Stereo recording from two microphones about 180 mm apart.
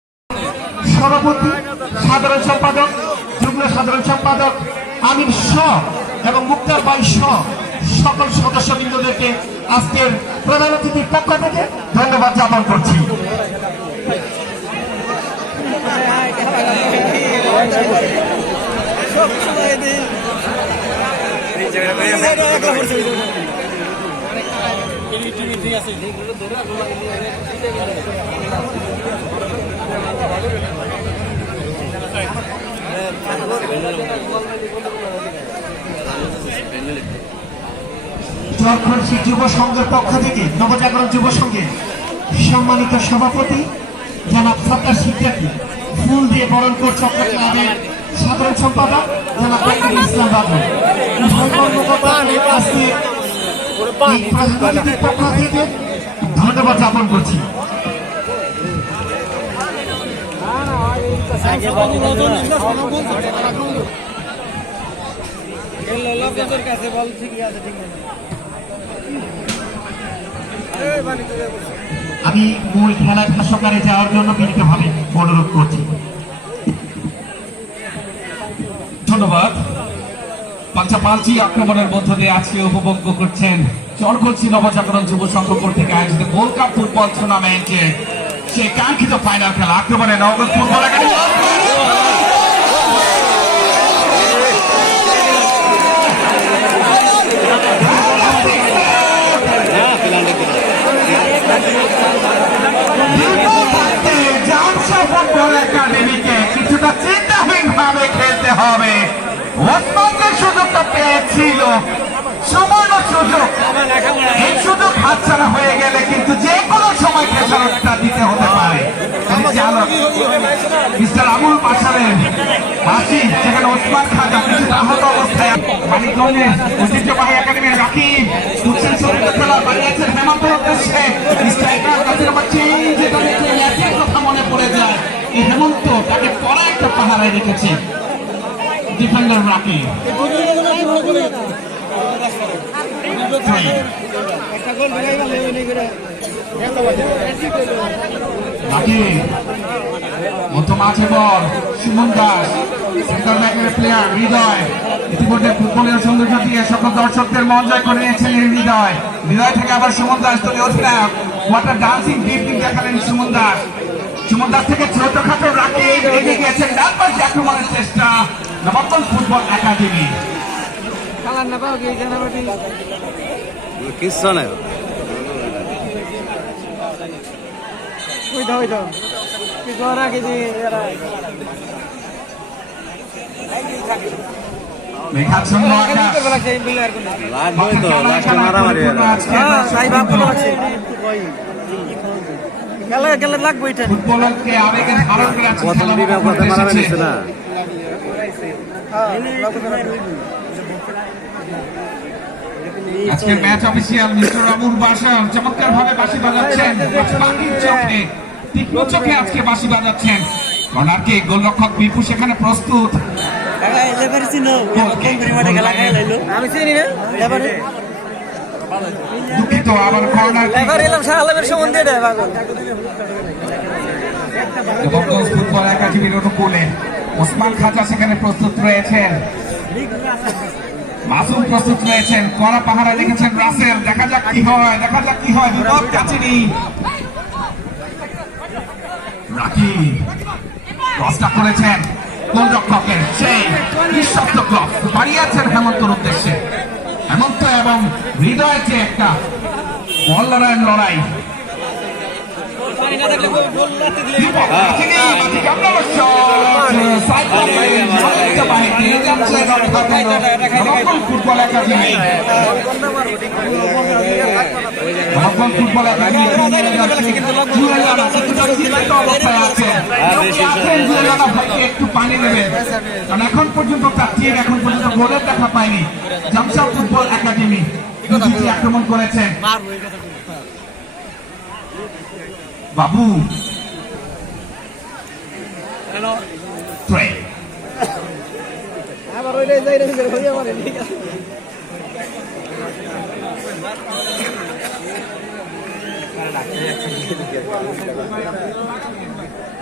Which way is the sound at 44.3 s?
35° left (ahead or behind).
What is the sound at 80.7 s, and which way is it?
A man's voice, 35° left (ahead or behind).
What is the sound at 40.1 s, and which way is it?
A man's voice, 40° left (ahead or behind).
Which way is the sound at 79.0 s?
35° left (ahead or behind).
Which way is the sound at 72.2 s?
35° left (ahead or behind).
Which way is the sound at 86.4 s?
25° left (ahead or behind).